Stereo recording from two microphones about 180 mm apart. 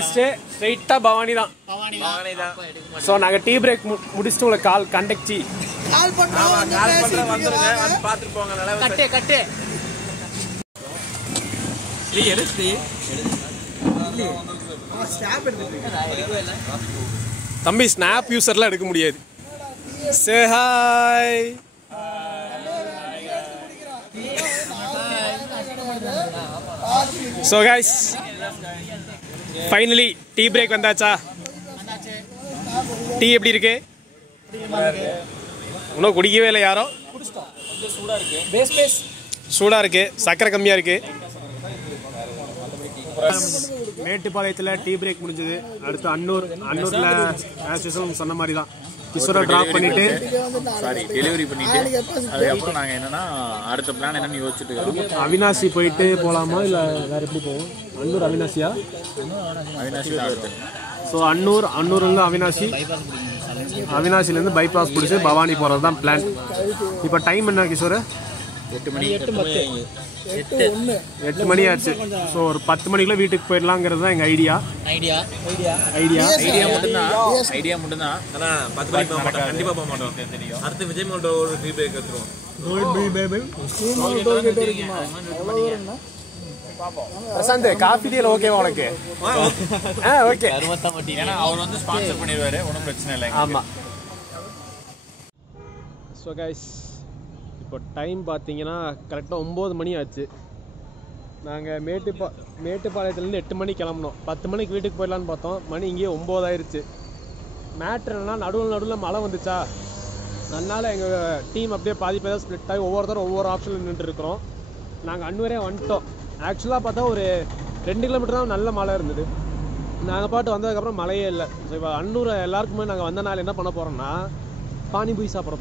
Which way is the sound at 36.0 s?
5° right (ahead or behind).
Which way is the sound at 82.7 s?
20° right (ahead or behind).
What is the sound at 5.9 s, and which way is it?
Speech, 55° right (ahead or behind).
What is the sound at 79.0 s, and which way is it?
Speech, 5° left (ahead or behind).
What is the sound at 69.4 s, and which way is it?
Speech, 25° right (ahead or behind).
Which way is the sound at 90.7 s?
35° left (ahead or behind).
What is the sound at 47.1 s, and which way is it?
A man's voice, 15° left (ahead or behind).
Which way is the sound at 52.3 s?
10° right (ahead or behind).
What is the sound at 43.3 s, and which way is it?
A man's voice, 15° left (ahead or behind).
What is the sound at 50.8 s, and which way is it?
Speech, 10° right (ahead or behind).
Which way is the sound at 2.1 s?
5° left (ahead or behind).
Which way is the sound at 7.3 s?
50° right (ahead or behind).